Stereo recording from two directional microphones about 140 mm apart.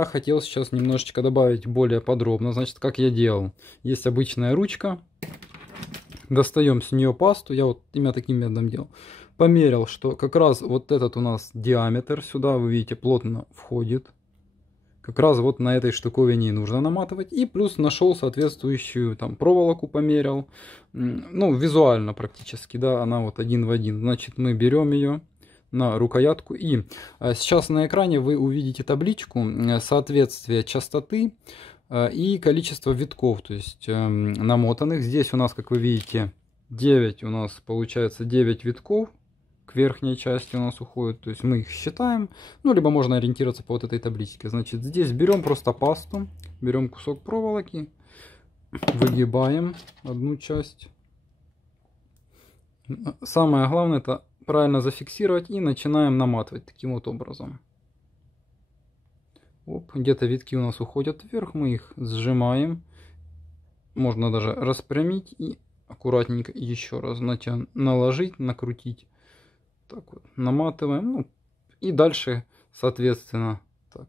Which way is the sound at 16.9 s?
40° left (ahead or behind).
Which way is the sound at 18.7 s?
15° left (ahead or behind).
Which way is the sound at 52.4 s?
30° left (ahead or behind).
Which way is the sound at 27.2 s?
35° left (ahead or behind).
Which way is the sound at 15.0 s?
20° left (ahead or behind).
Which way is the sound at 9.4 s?
60° left (ahead or behind).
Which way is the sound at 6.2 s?
10° left (ahead or behind).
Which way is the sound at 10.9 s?
30° left (ahead or behind).